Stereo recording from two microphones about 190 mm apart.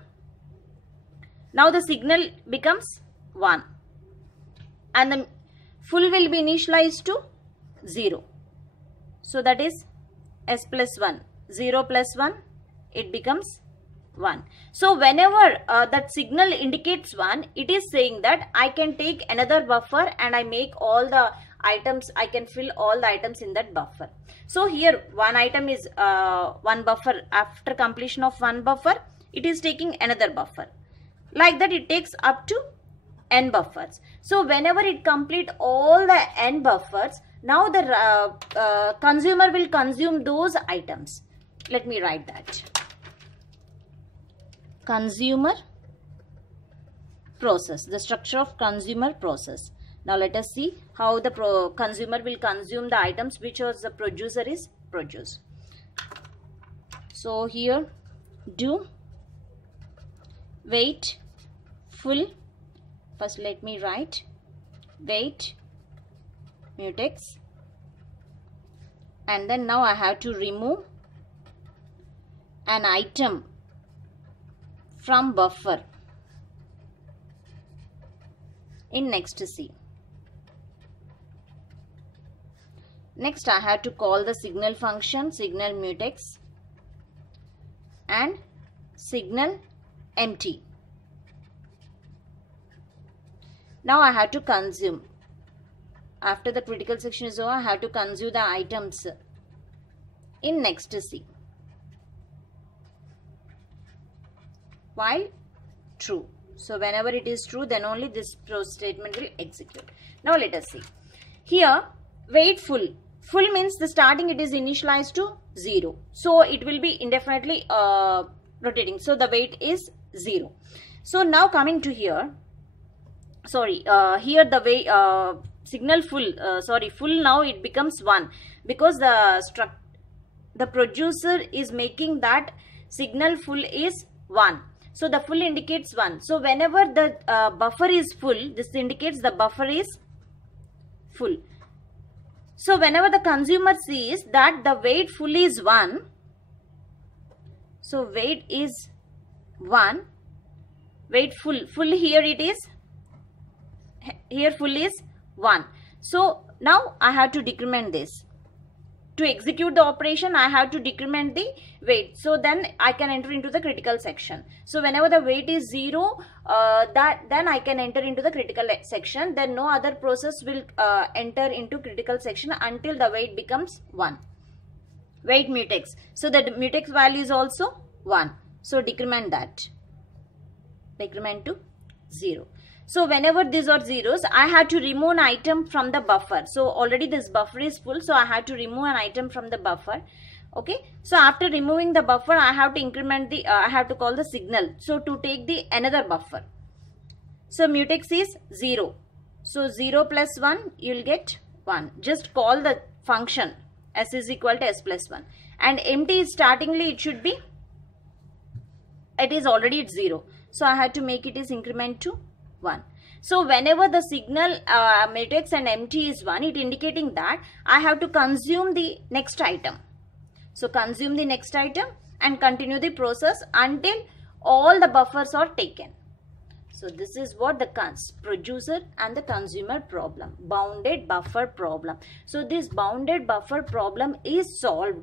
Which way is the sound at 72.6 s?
25° right (ahead or behind).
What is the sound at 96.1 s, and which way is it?
A woman's voice, 20° right (ahead or behind).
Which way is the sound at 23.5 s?
10° right (ahead or behind).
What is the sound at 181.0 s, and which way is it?
A woman's voice, 15° right (ahead or behind).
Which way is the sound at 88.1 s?
20° right (ahead or behind).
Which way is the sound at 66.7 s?
20° right (ahead or behind).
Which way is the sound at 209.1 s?
10° right (ahead or behind).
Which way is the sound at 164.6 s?
10° right (ahead or behind).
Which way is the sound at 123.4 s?
10° right (ahead or behind).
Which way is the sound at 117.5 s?
25° right (ahead or behind).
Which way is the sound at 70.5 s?
20° right (ahead or behind).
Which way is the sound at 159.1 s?
5° right (ahead or behind).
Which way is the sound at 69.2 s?
20° right (ahead or behind).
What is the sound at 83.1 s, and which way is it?
A woman's voice, 20° right (ahead or behind).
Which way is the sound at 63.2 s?
25° right (ahead or behind).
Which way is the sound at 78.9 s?
15° right (ahead or behind).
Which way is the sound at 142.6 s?
10° right (ahead or behind).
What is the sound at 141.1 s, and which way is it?
Speech, 10° right (ahead or behind).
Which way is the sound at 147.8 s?
15° right (ahead or behind).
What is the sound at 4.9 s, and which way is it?
A woman's voice, 5° right (ahead or behind).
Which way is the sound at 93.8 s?
15° right (ahead or behind).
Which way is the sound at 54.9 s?
15° right (ahead or behind).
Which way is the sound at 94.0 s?
20° right (ahead or behind).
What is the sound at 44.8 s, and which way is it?
A woman's voice, 20° right (ahead or behind).